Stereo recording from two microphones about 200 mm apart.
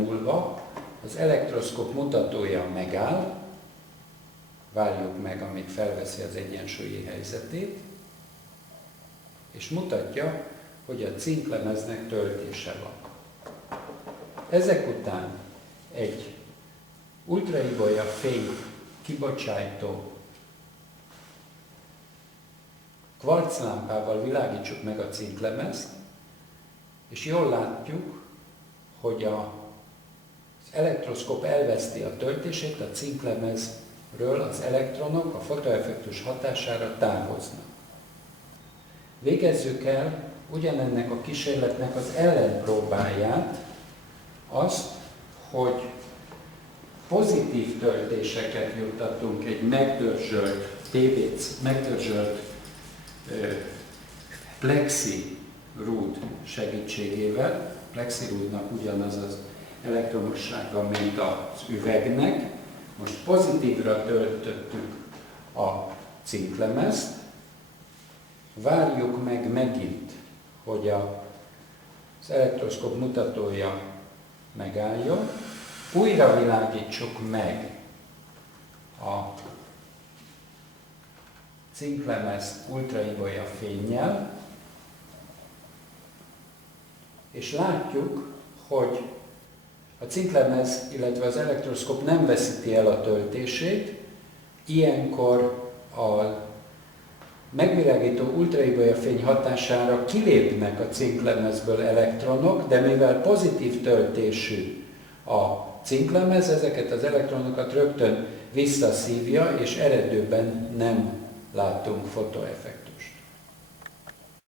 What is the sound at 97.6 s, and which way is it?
Speech, centre (ahead or behind).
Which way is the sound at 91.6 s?
Centre (ahead or behind).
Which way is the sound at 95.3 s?
25° right (ahead or behind).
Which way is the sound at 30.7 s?
Centre (ahead or behind).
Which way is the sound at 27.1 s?
Centre (ahead or behind).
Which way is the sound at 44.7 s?
Centre (ahead or behind).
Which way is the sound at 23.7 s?
25° right (ahead or behind).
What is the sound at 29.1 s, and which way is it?
Speech, centre (ahead or behind).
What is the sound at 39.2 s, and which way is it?
Speech, centre (ahead or behind).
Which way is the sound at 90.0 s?
Centre (ahead or behind).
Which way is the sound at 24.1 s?
5° right (ahead or behind).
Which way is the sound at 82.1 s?
5° right (ahead or behind).